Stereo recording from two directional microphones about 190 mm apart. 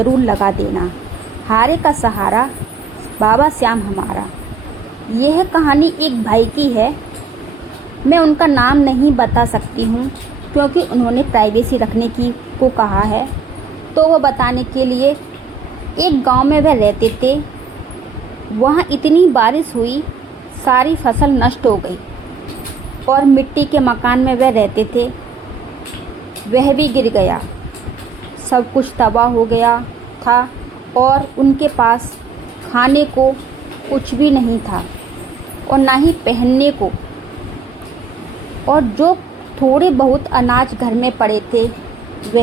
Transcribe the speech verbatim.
जरूर लगा देना। हारे का सहारा बाबा श्याम हमारा। यह कहानी एक भाई की है। मैं उनका नाम नहीं बता सकती हूँ क्योंकि उन्होंने प्राइवेसी रखने की को कहा है, तो वो बताने के लिए एक गांव में वह रहते थे। वहाँ इतनी बारिश हुई, सारी फसल नष्ट हो गई और मिट्टी के मकान में वह रहते थे, वह भी गिर गया। सब कुछ तबाह हो गया था और उनके पास खाने को कुछ भी नहीं था और ना ही पहनने को। और जो थोड़े बहुत अनाज घर में पड़े थे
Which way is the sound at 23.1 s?
15° right (ahead or behind).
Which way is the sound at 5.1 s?
15° right (ahead or behind).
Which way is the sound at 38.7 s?
10° right (ahead or behind).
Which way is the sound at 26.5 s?
15° right (ahead or behind).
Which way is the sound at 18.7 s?
10° right (ahead or behind).